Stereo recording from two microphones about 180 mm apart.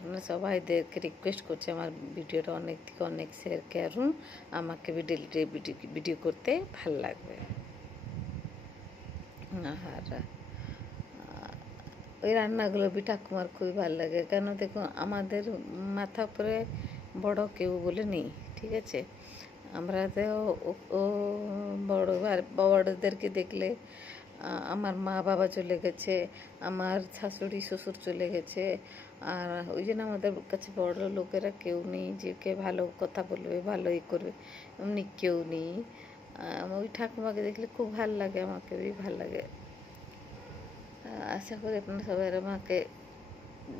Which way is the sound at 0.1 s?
5° right (ahead or behind).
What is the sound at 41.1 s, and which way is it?
Speech, 5° right (ahead or behind).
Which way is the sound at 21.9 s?
10° right (ahead or behind).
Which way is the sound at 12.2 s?
10° right (ahead or behind).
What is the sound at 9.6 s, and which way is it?
Speech, 5° right (ahead or behind).